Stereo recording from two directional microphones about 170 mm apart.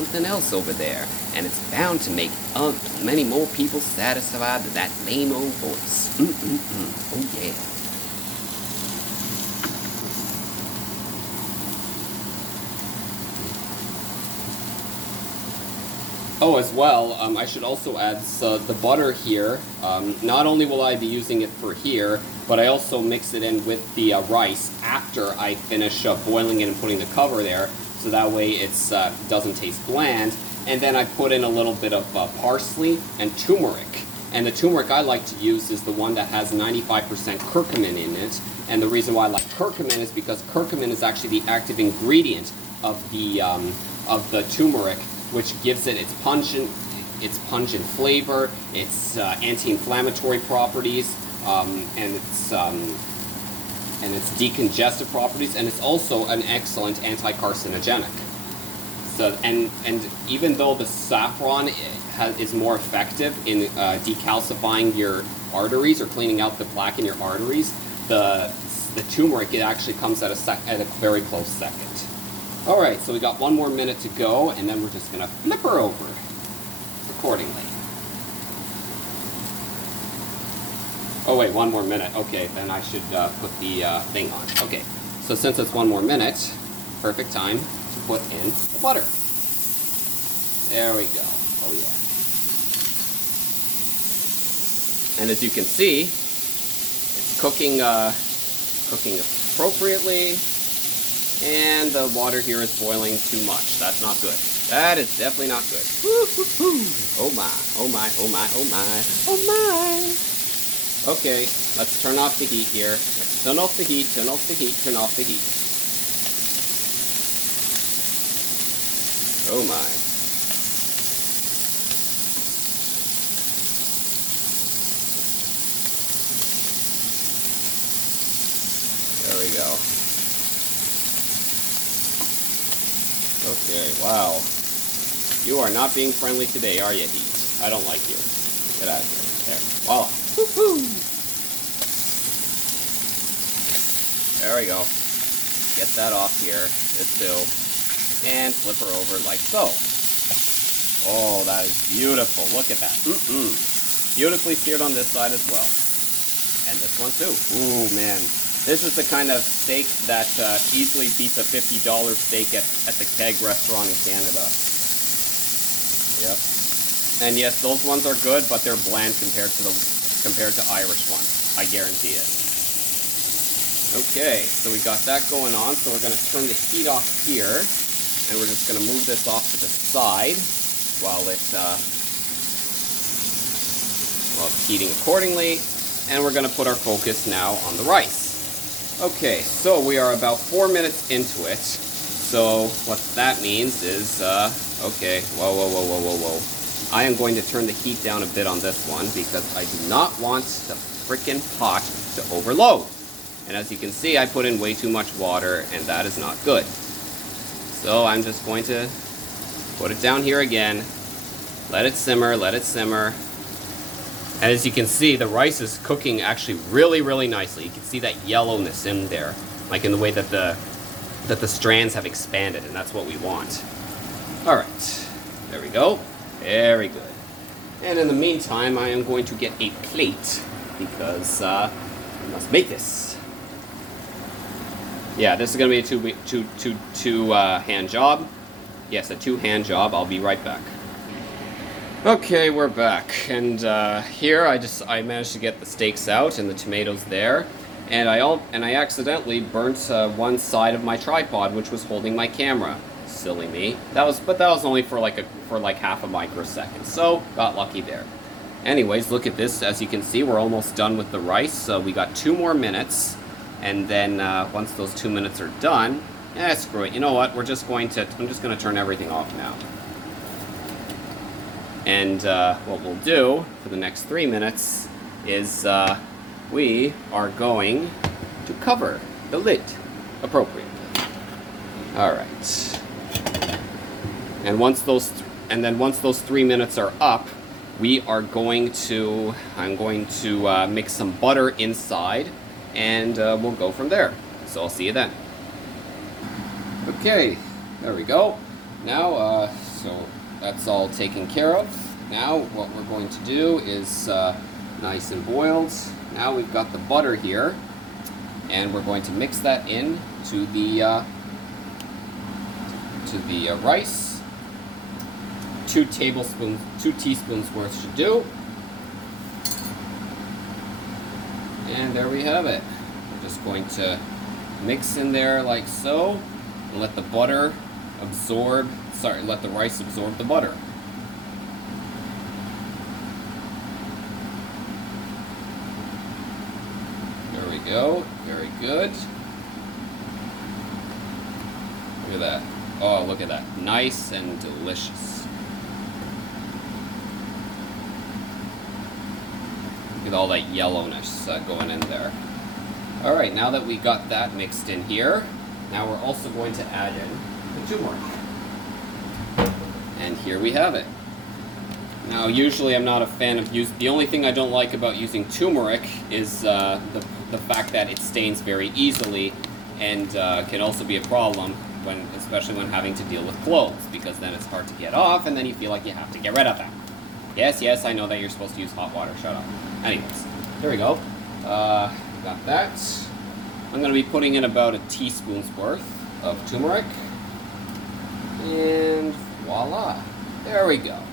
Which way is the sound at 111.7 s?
30° right (ahead or behind).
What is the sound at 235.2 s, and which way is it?
Speech, 5° right (ahead or behind).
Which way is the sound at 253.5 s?
Centre (ahead or behind).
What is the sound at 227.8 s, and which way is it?
Speech, 20° right (ahead or behind).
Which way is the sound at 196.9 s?
10° right (ahead or behind).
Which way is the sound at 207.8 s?
10° right (ahead or behind).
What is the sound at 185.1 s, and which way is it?
Speech, 10° right (ahead or behind).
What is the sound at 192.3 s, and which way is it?
Speech, centre (ahead or behind).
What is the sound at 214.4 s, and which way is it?
Speech, centre (ahead or behind).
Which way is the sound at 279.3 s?
10° right (ahead or behind).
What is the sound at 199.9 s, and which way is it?
Speech, 20° right (ahead or behind).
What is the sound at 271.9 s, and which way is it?
Speech, 5° right (ahead or behind).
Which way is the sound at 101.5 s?
15° right (ahead or behind).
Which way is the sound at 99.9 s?
20° right (ahead or behind).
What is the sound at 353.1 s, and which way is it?
Speech, 30° right (ahead or behind).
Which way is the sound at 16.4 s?
30° right (ahead or behind).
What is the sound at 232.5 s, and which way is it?
Speech, 10° right (ahead or behind).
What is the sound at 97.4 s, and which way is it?
Speech, 5° right (ahead or behind).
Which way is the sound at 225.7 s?
Centre (ahead or behind).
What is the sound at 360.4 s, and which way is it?
Speech, 40° right (ahead or behind).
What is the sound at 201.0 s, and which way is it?
Speech, 5° right (ahead or behind).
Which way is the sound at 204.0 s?
5° right (ahead or behind).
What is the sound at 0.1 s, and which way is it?
Speech, 5° left (ahead or behind).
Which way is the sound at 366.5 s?
35° right (ahead or behind).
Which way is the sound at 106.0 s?
10° left (ahead or behind).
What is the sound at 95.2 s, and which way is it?
Speech, 5° right (ahead or behind).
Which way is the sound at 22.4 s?
30° right (ahead or behind).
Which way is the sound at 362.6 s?
40° right (ahead or behind).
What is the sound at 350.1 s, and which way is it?
Speech, 40° right (ahead or behind).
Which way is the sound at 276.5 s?
15° right (ahead or behind).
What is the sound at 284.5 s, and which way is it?
Speech, centre (ahead or behind).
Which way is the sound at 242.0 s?
Centre (ahead or behind).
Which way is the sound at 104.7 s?
5° right (ahead or behind).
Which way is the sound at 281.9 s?
5° right (ahead or behind).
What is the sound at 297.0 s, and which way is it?
Speech, 20° right (ahead or behind).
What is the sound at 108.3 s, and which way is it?
Speech, 5° left (ahead or behind).